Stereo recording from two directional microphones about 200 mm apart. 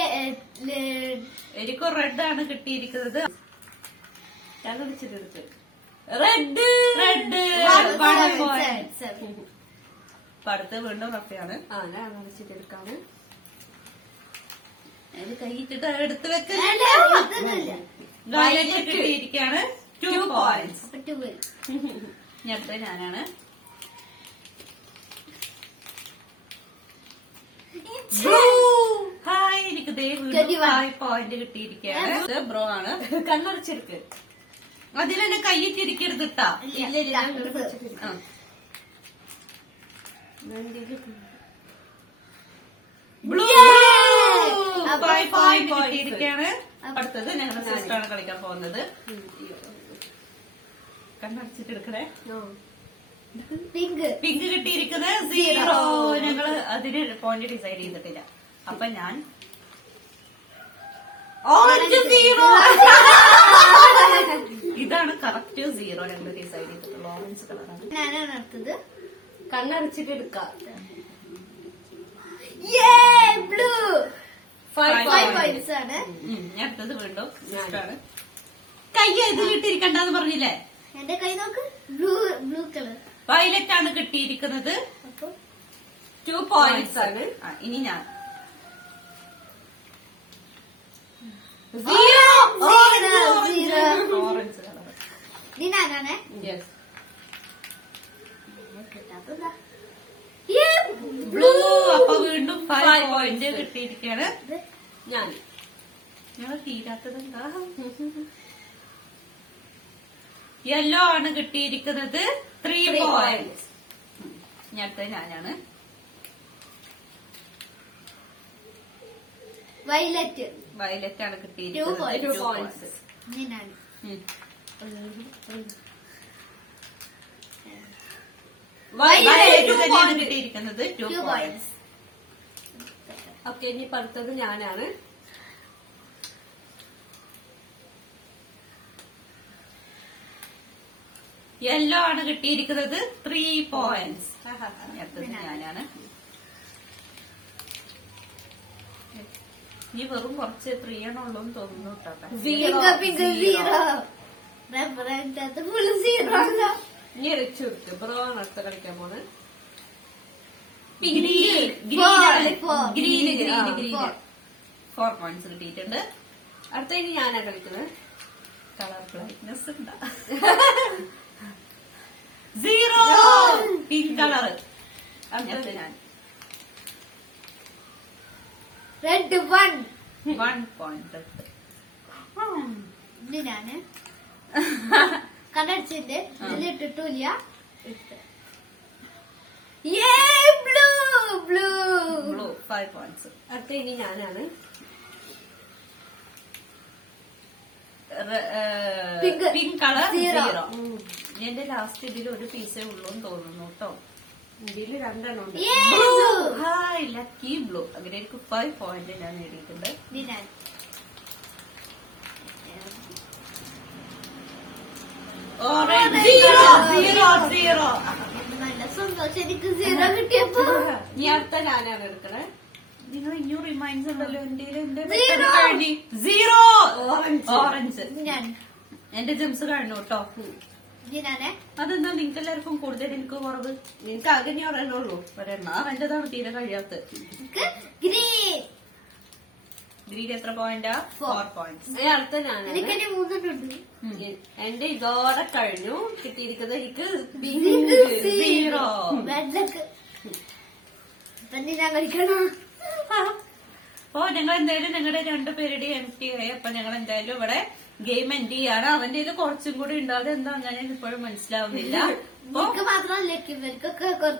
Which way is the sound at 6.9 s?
10° left (ahead or behind).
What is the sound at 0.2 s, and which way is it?
Child singing, 5° right (ahead or behind).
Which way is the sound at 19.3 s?
10° left (ahead or behind).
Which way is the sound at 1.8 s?
5° left (ahead or behind).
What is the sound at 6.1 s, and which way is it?
Speech, 20° left (ahead or behind).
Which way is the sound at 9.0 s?
5° right (ahead or behind).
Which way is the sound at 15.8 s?
Centre (ahead or behind).